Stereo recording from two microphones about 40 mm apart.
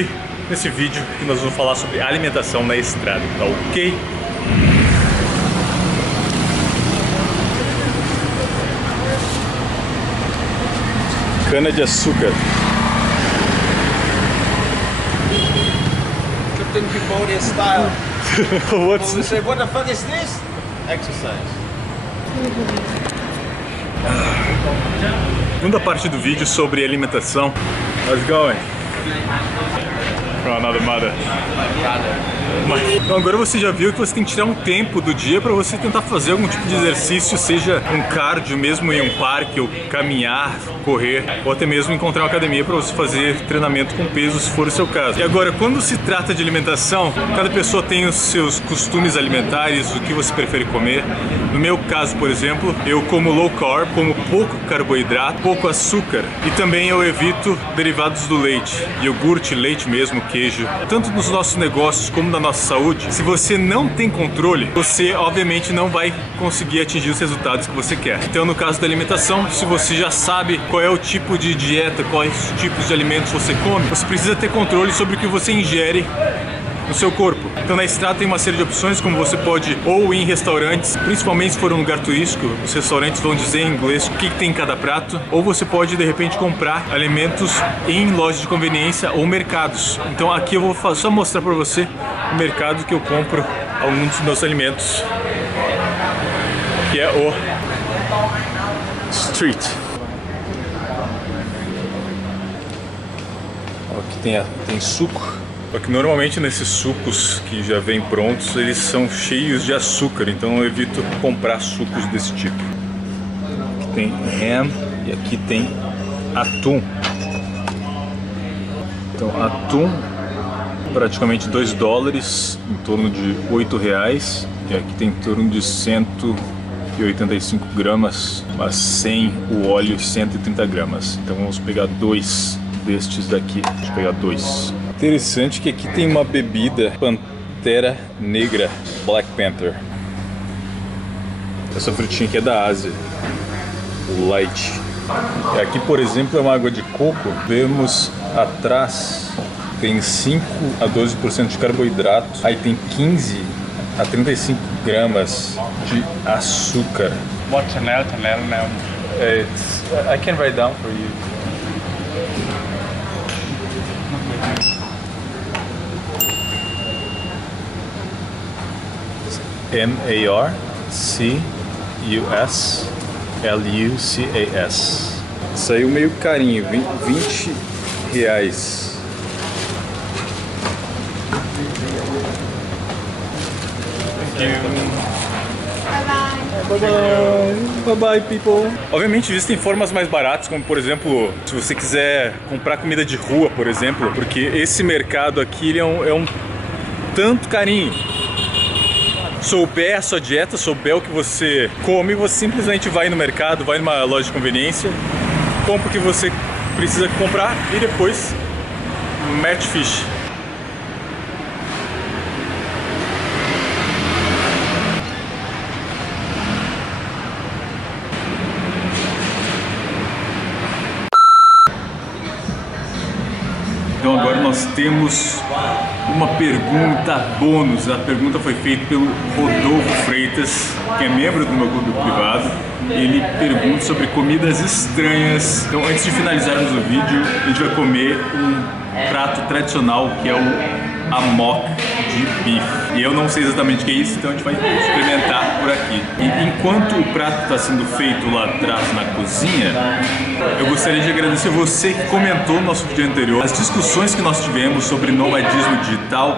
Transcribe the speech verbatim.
Nesse vídeo que nós vamos falar sobre alimentação na estrada, tá ok? Cana de açúcar. Captain Cambodia style. What's this? What the fuck is this? Exercise. Segunda parte do vídeo sobre alimentação. How's it going? Oh, another mother. Então agora você já viu que você tem que tirar um tempo do dia para você tentar fazer algum tipo de exercício, seja um cardio mesmo em um parque, ou caminhar, correr, ou até mesmo encontrar uma academia para você fazer treinamento com peso, se for o seu caso. E agora, quando se trata de alimentação, cada pessoa tem os seus costumes alimentares, o que você prefere comer. No meu caso, por exemplo, eu como low carb, como pouco carboidrato, pouco açúcar, e também eu evito derivados do leite, iogurte, leite mesmo, queijo. Tanto nos nossos negócios como na nossa saúde, se você não tem controle, você obviamente não vai conseguir atingir os resultados que você quer. Então, no caso da alimentação, se você já sabe qual é o tipo de dieta, quais tipos de alimentos você come, você precisa ter controle sobre o que você ingere no seu corpo. Então na estrada tem uma série de opções, como você pode ou ir em restaurantes, principalmente se for um lugar turístico, os restaurantes vão dizer em inglês o que tem em cada prato, ou você pode de repente comprar alimentos em lojas de conveniência ou mercados. Então aqui eu vou só mostrar para você o mercado que eu compro alguns dos meus alimentos, que é o Street. Aqui tem, tem suco. Só que normalmente nesses sucos que já vêm prontos, eles são cheios de açúcar, então eu evito comprar sucos desse tipo. Aqui tem ham e aqui tem atum. Então atum, praticamente dois dólares, em torno de oito reais. E aqui tem em torno de cento e oitenta e cinco gramas, mas sem o óleo cento e trinta gramas. Então vamos pegar dois destes daqui. Deixa eu pegar dois. Interessante que aqui tem uma bebida Pantera Negra, Black Panther. Essa frutinha aqui é da Ásia, o Light. E aqui, por exemplo, é uma água de coco. Vemos atrás, tem cinco a doze por cento de carboidrato. Aí tem quinze a trinta e cinco gramas de açúcar. What channel, channel now? It's, I can write down for you. M A R C U S L U C A S. Saiu meio carinho, vinte reais. Thank you. Bye bye. Bye bye, people. Obviamente existem formas mais baratas, como por exemplo, se você quiser comprar comida de rua, por exemplo, porque esse mercado aqui ele é, um, é um tanto carinho. Souber a sua dieta, souber o que você come, você simplesmente vai no mercado, vai numa loja de conveniência, compra o que você precisa comprar e depois mete ficha. Então agora nós temos uma pergunta bônus. A pergunta foi feita pelo Rodolfo Freitas, que é membro do meu clube privado. Ele pergunta sobre comidas estranhas. Então antes de finalizarmos o vídeo, a gente vai comer um prato tradicional, que é o amok de bife. E eu não sei exatamente o que é isso, então a gente vai experimentar por aqui. E enquanto o prato está sendo feito lá atrás na cozinha, eu gostaria de agradecer você que comentou no nosso vídeo anterior as discussões que nós tivemos sobre nomadismo digital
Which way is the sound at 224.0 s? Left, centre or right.
Centre.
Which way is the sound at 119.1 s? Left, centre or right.
Centre.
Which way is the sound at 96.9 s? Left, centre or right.
Centre.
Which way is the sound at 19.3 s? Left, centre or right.
Centre.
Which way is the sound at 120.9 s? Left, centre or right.
Centre.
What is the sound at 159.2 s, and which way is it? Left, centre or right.
Speech, centre.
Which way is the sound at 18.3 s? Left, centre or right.
Centre.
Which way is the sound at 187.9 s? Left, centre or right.
Centre.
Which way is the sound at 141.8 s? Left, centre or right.
Centre.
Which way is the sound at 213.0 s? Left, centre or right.
Centre.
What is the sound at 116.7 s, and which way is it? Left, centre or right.
Speech, centre.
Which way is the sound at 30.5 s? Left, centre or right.
Centre.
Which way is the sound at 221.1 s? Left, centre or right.
Centre.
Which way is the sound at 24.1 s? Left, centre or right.
Centre.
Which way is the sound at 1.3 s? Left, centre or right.
Centre.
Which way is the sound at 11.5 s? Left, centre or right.
Centre.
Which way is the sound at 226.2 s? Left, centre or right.
Centre.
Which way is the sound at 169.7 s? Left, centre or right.
Centre.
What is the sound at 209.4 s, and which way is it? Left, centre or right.
Speech, centre.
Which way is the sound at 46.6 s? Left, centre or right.
Centre.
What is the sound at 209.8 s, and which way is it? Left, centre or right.
A man's voice, centre.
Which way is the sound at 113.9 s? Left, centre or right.
Centre.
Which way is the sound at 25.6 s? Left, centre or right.
Centre.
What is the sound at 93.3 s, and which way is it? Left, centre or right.
Speech, centre.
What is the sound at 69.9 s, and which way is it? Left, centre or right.
Speech, centre.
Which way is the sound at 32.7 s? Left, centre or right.
Centre.